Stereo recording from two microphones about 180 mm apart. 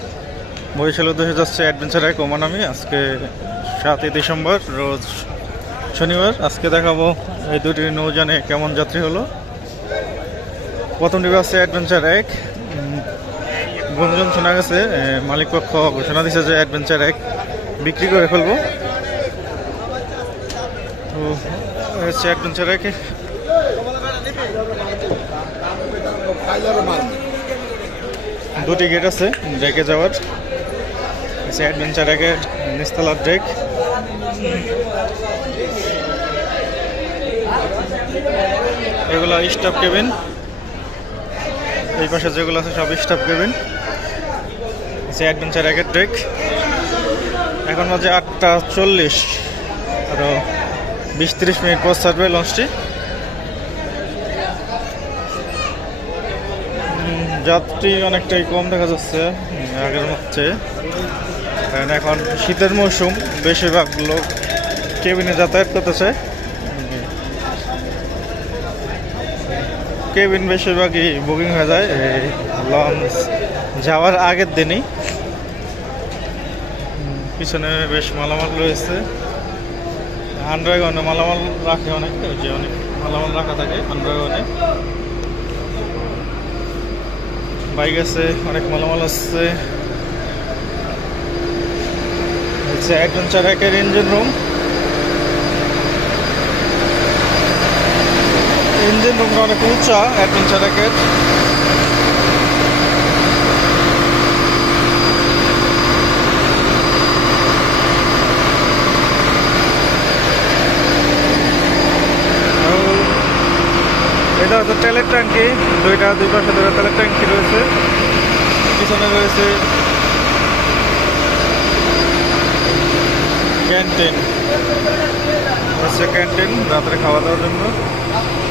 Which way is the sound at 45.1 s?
5° right (ahead or behind).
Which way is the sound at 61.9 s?
10° right (ahead or behind).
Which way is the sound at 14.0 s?
15° right (ahead or behind).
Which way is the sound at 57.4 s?
20° right (ahead or behind).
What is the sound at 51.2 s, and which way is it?
Speech, 20° right (ahead or behind).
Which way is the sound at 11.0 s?
25° right (ahead or behind).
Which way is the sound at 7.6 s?
20° right (ahead or behind).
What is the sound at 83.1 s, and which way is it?
Speech, 5° right (ahead or behind).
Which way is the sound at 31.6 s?
15° right (ahead or behind).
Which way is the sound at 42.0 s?
10° right (ahead or behind).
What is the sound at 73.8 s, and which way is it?
Speech, 10° right (ahead or behind).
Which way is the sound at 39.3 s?
5° right (ahead or behind).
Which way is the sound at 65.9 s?
20° right (ahead or behind).